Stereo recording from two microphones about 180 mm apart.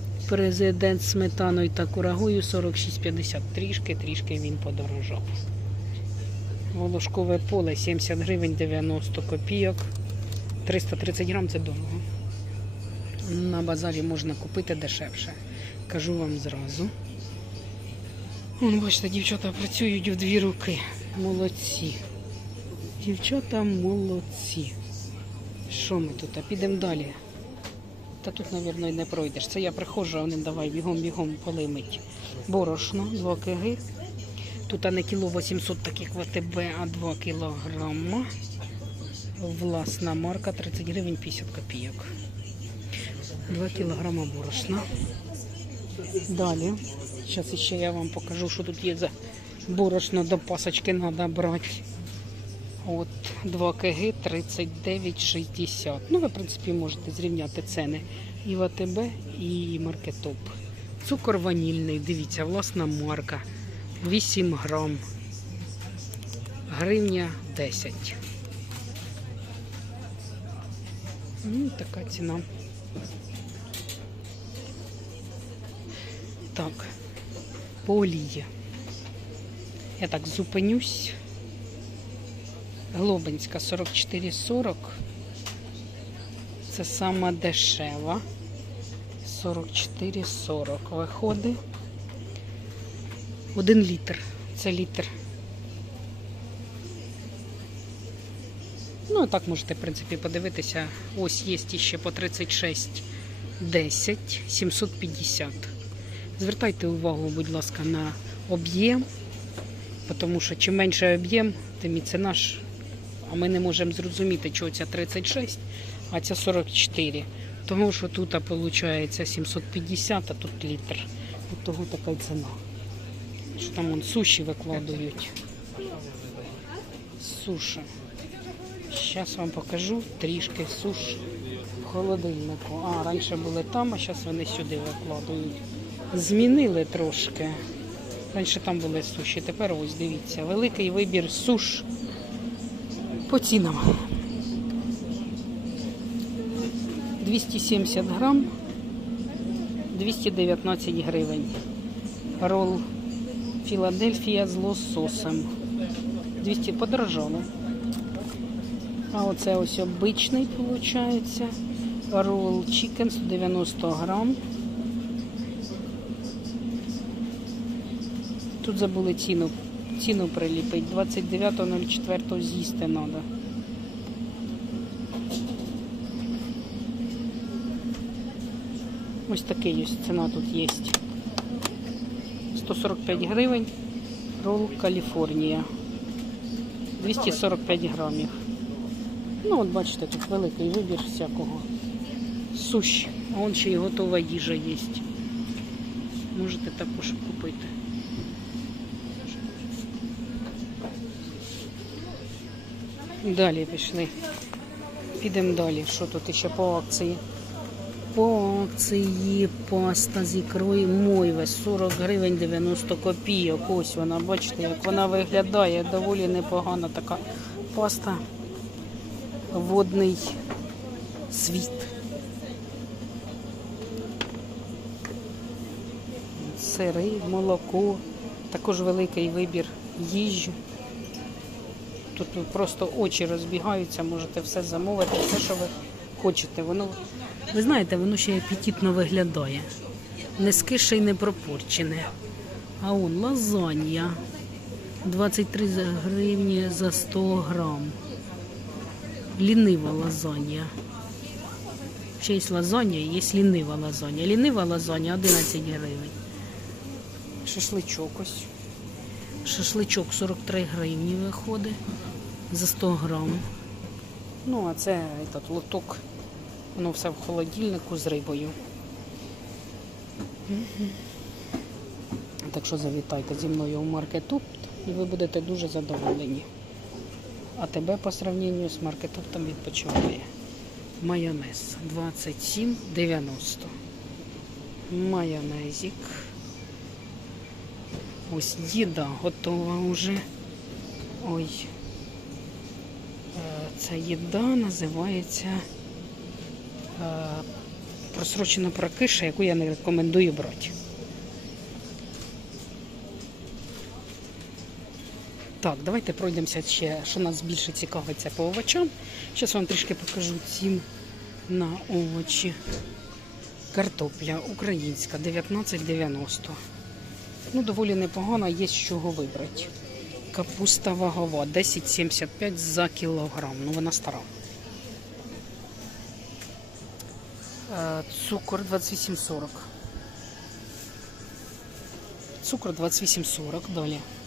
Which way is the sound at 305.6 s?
15° right (ahead or behind).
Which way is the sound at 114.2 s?
10° right (ahead or behind).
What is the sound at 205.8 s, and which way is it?
Speech, 15° right (ahead or behind).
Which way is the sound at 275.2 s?
35° right (ahead or behind).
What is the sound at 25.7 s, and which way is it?
Speech, 10° right (ahead or behind).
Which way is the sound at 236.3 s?
15° right (ahead or behind).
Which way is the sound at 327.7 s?
5° left (ahead or behind).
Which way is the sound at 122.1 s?
30° right (ahead or behind).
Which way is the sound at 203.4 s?
10° right (ahead or behind).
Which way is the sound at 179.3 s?
15° right (ahead or behind).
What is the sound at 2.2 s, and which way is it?
Speech, 20° right (ahead or behind).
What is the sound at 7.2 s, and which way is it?
Speech, 15° right (ahead or behind).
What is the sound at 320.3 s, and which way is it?
Speech, 25° right (ahead or behind).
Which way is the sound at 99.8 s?
10° right (ahead or behind).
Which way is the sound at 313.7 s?
20° right (ahead or behind).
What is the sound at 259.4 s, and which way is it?
Speech, 5° right (ahead or behind).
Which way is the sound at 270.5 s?
10° right (ahead or behind).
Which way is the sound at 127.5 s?
10° right (ahead or behind).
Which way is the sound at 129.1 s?
10° right (ahead or behind).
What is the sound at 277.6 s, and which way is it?
Speech, 15° right (ahead or behind).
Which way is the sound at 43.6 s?
10° right (ahead or behind).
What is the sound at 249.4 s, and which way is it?
Speech, 10° right (ahead or behind).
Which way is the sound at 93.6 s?
15° right (ahead or behind).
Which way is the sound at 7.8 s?
5° right (ahead or behind).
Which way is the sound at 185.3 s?
15° right (ahead or behind).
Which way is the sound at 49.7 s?
30° right (ahead or behind).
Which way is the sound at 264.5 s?
10° right (ahead or behind).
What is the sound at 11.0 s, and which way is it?
Speech, 10° right (ahead or behind).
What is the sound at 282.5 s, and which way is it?
Speech, 5° right (ahead or behind).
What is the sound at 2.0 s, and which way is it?
Speech, 5° right (ahead or behind).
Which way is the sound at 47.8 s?
20° right (ahead or behind).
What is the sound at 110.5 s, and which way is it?
Speech, 15° right (ahead or behind).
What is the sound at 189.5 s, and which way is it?
Speech, 25° right (ahead or behind).